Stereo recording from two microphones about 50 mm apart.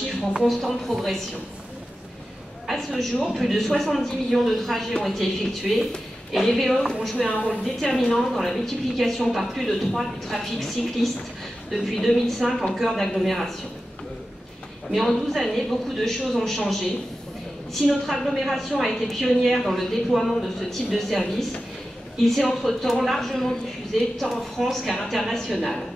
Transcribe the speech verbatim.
chiffre en constante progression. À ce jour, plus de soixante-dix millions de trajets ont été effectués et les vélos vont jouer un rôle déterminant dans la multiplication par plus de trois du trafic cycliste depuis deux mille cinq en cœur d'agglomération. Mais en douze années, beaucoup de choses ont changé. Si notre agglomération a été pionnière dans le déploiement de ce type de service, il s'est entre-temps largement diffusé tant en France qu'à l'international.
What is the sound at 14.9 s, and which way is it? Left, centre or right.
A woman's voice, centre.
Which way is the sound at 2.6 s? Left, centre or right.
Centre.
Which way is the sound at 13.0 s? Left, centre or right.
Centre.